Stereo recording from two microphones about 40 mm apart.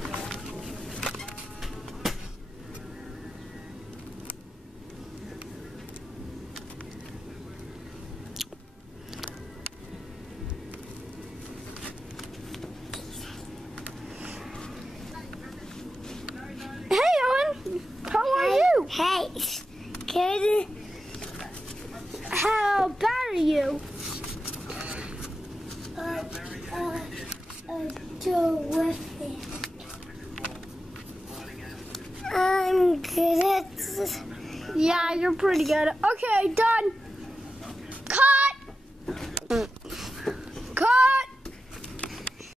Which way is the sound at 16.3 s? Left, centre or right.
Centre.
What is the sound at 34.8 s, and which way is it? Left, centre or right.
A child's voice, centre.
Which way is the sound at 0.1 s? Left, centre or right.
Centre.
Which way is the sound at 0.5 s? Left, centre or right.
Centre.